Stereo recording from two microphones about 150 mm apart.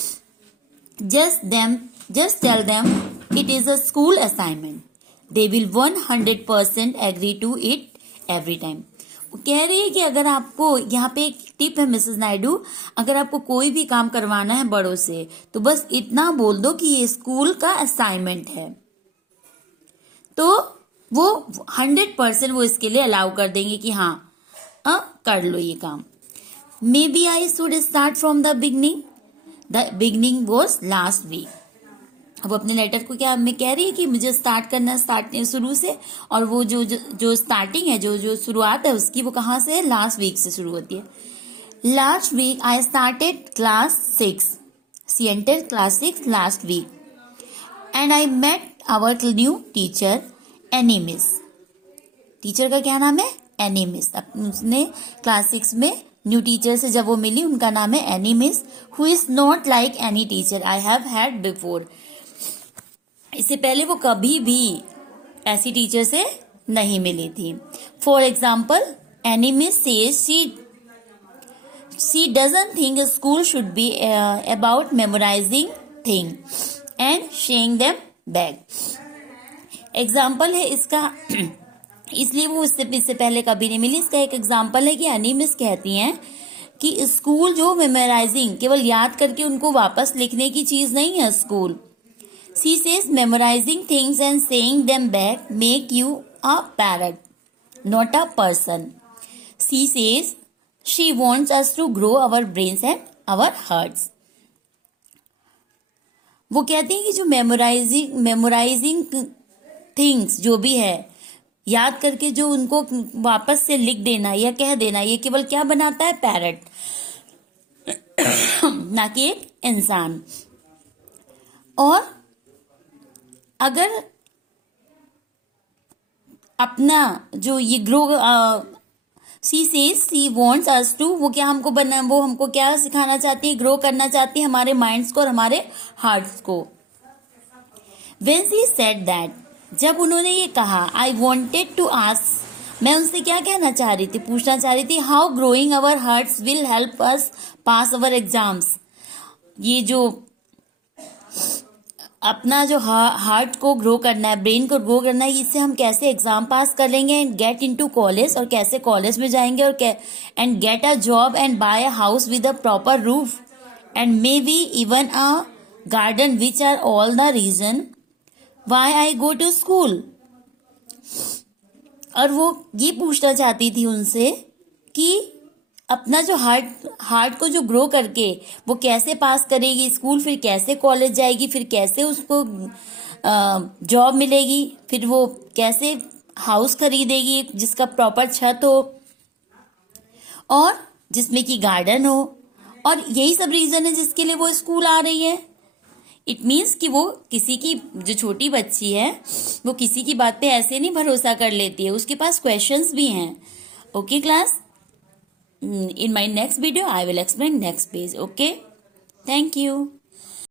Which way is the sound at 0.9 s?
25° right (ahead or behind).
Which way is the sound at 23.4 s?
30° right (ahead or behind).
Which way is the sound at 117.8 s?
40° right (ahead or behind).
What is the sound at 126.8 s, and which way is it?
Speech, 35° right (ahead or behind).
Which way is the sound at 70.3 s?
35° right (ahead or behind).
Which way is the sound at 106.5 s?
35° right (ahead or behind).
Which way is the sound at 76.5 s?
25° right (ahead or behind).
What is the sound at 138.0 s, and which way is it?
Speech, 35° right (ahead or behind).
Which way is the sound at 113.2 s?
40° right (ahead or behind).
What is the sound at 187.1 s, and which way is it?
A woman's voice, 40° right (ahead or behind).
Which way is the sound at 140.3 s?
40° right (ahead or behind).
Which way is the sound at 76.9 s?
35° right (ahead or behind).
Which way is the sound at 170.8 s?
25° right (ahead or behind).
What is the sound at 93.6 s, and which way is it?
A woman's voice, 35° right (ahead or behind).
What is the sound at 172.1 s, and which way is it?
A child's voice, 30° right (ahead or behind).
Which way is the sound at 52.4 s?
25° right (ahead or behind).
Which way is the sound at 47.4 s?
30° right (ahead or behind).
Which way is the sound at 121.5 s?
30° right (ahead or behind).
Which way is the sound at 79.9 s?
30° right (ahead or behind).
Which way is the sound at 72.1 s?
35° right (ahead or behind).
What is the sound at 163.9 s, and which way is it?
Speech, 40° right (ahead or behind).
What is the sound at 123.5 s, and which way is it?
Speech, 35° right (ahead or behind).